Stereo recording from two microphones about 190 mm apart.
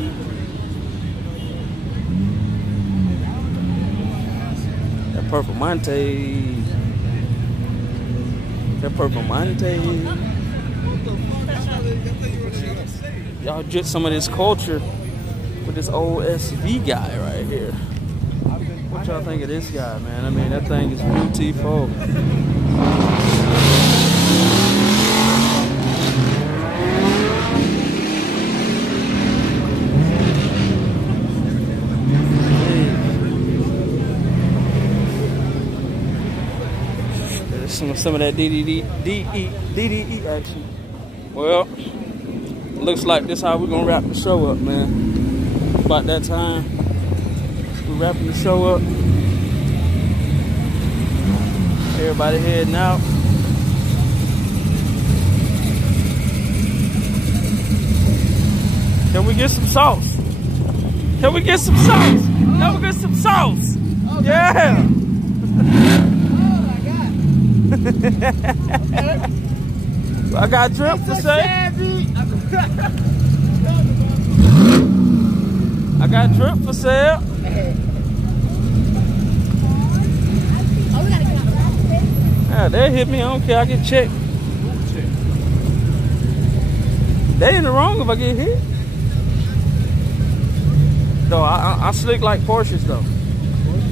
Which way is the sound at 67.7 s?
10° right (ahead or behind).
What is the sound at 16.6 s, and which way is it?
Speech, centre (ahead or behind).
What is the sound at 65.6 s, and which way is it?
Vehicle, centre (ahead or behind).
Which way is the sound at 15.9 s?
15° left (ahead or behind).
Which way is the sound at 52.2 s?
10° left (ahead or behind).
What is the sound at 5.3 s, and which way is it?
Speech, 15° left (ahead or behind).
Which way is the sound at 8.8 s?
20° left (ahead or behind).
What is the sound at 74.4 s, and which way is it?
Vehicle, 20° right (ahead or behind).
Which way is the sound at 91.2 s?
15° left (ahead or behind).